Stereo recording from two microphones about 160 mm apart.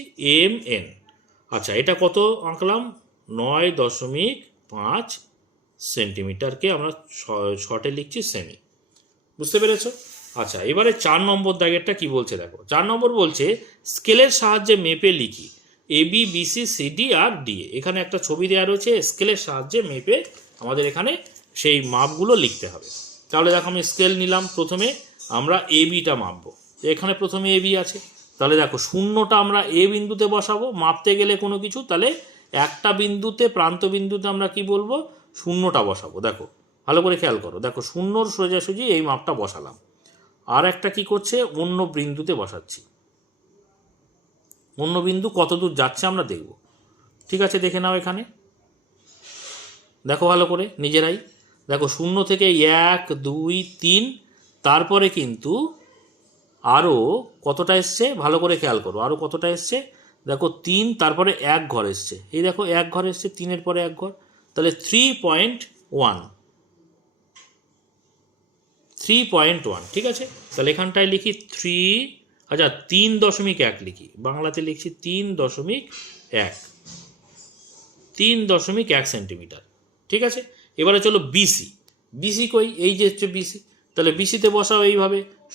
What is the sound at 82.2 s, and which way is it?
Speech, 25° right (ahead or behind).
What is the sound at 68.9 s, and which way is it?
Speech, 25° right (ahead or behind).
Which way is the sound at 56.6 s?
15° right (ahead or behind).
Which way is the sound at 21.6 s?
40° right (ahead or behind).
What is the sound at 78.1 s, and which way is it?
Speech, 60° right (ahead or behind).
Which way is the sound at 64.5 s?
25° right (ahead or behind).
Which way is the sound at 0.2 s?
45° right (ahead or behind).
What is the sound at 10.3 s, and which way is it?
Speech, 40° right (ahead or behind).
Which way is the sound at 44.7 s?
20° right (ahead or behind).